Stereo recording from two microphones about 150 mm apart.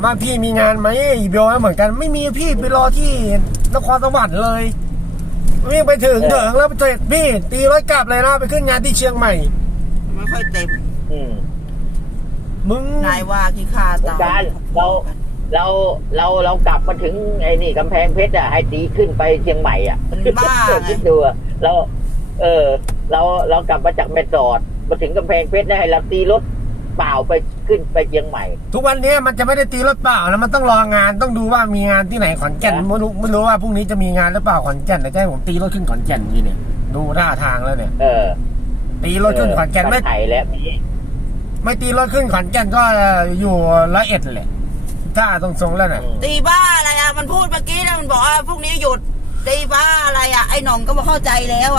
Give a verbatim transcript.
บ้านพี่มีงานไหมอีเบลเหมือนกันไม่มีพี่ไปรอที่นครสวรรค์เลยวิ่งไปถึงเถิงแล้วไปเสร็จพี่ตีรถกลับเลยนะไปขึ้นงานที่เชียงใหม่ไม่ค่อยเต็มมึงนายว่ากี่ค่าตามการเราเราเราเรากลับมาถึงไอ้นี่กำแพงเพชรอ่ะให้ตีขึ้นไปเชียงใหม่อ่ะบ้าคิดดูเราเออเราเรากลับมาจากแม่สอดมาถึงกำแพงเพชรได้ให้เราตีรถเปล่าไปขึ้นไปเชียงใหม่ทุกวันนี้มันจะไม่ได้ตีรถเปล่าแล้วมันต้องรองานต้องดูว่ามีงานที่ไหนขอนแก่นไม่รู้ไม่รู้ว่าพรุ่งนี้จะมีงานหรือเปล่าขอนแก่นแต่ใช่ผมตีรถขึ้นขอนแก่นนี่เนี่ยดูท่าทางแล้วเนี่ยเออตีรถขึ้นขอนแก่นไม่ไถแล้วมีไม่ตีรถขึ้นขอนแก่นก็อยู่ละเอ็ดแหละท่าตรงๆแล้วน่ะตีบ้าอะไรอ่ะมันพูดเมื่อกี้นะมันบอกว่าพรุ่งนี้หยุดตีบ้าอะไรอ่ะไอ้หน่องก็มาเข้าใจแล้วอ่ะ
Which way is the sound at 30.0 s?
20° right (ahead or behind).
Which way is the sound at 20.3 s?
90° left.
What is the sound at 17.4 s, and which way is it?
Speech, 25° right (ahead or behind).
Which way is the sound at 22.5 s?
25° right (ahead or behind).